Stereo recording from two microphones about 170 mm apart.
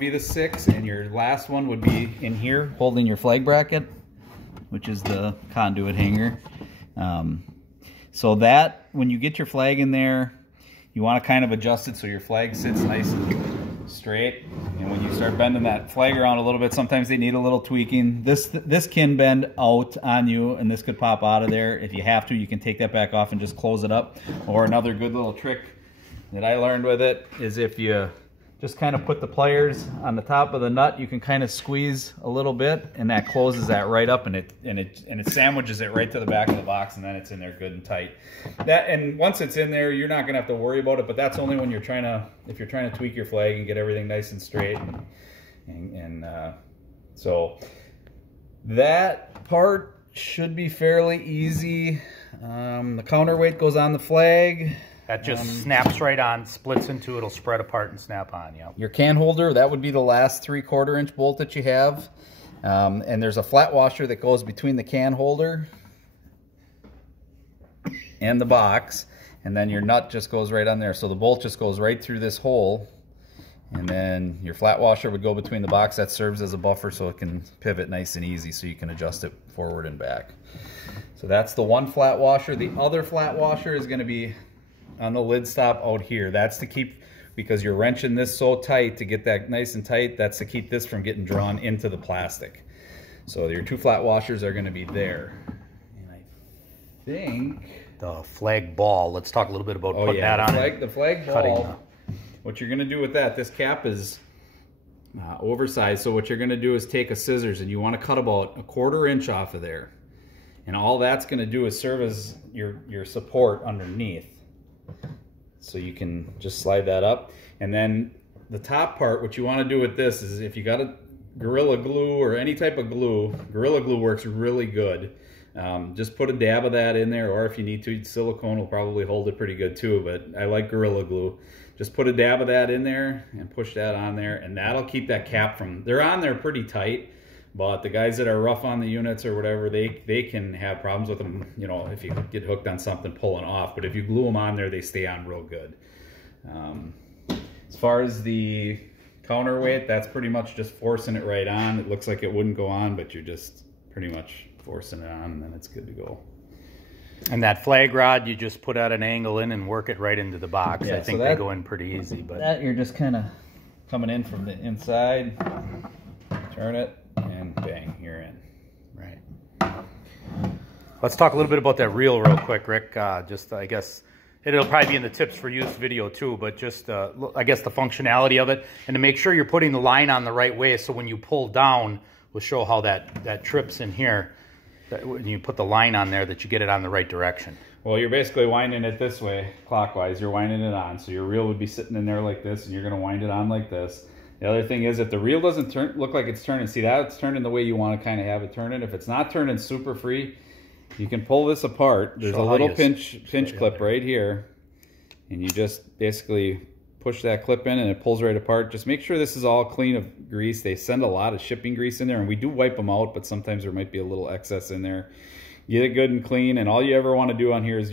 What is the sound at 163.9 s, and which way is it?
Speech, 45° left (ahead or behind).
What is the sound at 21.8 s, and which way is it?
Speech, 45° left (ahead or behind).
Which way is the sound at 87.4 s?
90° left.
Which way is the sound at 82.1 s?
70° left (ahead or behind).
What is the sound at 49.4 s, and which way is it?
Speech, 80° left.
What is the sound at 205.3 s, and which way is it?
Speech, 50° left (ahead or behind).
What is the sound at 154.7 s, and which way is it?
Speech, 55° left (ahead or behind).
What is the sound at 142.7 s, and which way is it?
Speech, 60° left (ahead or behind).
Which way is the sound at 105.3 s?
60° left (ahead or behind).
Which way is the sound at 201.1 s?
30° left (ahead or behind).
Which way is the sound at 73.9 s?
80° left.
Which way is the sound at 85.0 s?
90° left.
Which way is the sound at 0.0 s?
75° left (ahead or behind).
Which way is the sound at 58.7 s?
90° left.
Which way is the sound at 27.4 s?
30° left (ahead or behind).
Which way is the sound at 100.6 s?
75° left (ahead or behind).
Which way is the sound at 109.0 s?
70° left (ahead or behind).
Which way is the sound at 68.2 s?
90° left.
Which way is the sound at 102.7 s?
50° left (ahead or behind).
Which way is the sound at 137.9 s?
45° left (ahead or behind).